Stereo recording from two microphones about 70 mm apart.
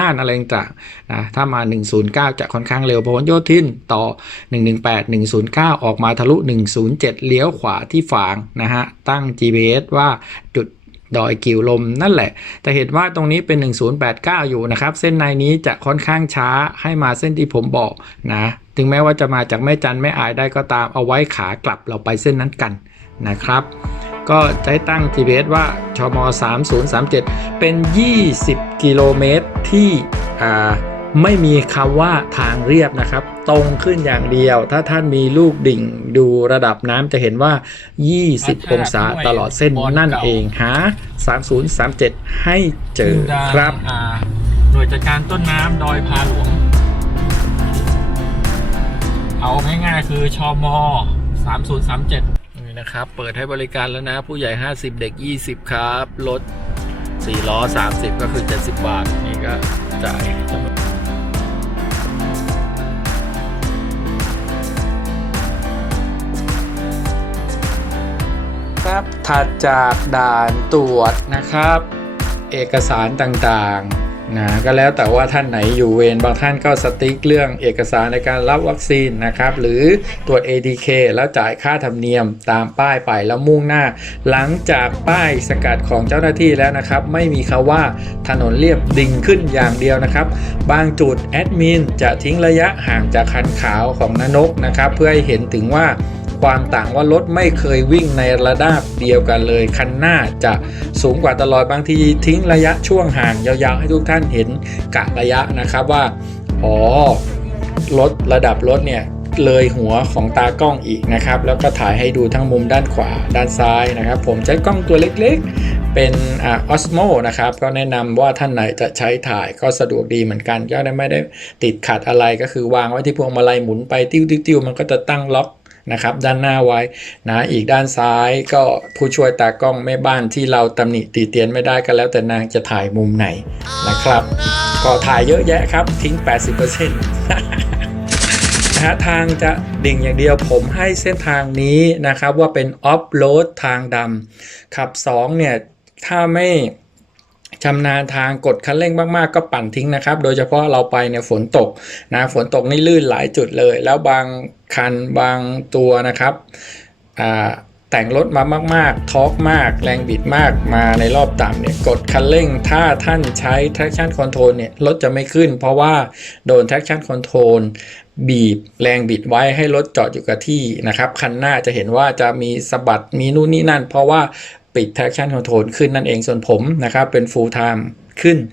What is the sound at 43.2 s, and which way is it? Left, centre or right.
Speech, centre.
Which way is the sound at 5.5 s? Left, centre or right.
Right.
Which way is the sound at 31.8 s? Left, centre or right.
Right.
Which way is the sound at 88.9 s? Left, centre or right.
Centre.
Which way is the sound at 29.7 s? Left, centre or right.
Right.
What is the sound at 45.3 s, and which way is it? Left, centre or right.
Speech, centre.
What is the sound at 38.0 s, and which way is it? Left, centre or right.
Speech, right.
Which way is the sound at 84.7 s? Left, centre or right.
Centre.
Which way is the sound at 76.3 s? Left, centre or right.
Centre.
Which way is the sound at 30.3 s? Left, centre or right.
Right.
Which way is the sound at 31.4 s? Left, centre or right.
Right.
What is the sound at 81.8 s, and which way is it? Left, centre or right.
Speech, centre.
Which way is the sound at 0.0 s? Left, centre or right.
Right.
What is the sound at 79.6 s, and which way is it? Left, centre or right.
Speech, centre.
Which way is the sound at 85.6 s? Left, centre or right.
Centre.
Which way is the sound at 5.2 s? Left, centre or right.
Right.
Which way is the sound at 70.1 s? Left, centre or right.
Centre.